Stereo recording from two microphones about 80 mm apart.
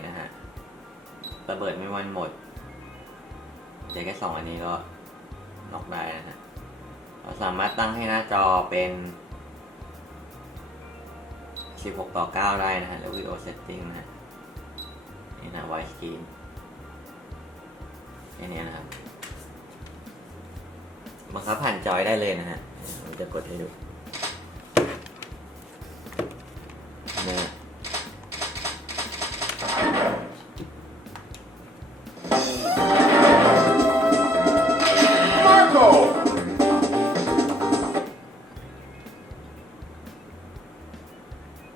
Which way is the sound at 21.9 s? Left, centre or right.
Right.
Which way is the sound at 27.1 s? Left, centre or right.
Right.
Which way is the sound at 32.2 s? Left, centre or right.
Right.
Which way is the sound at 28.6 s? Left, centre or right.
Right.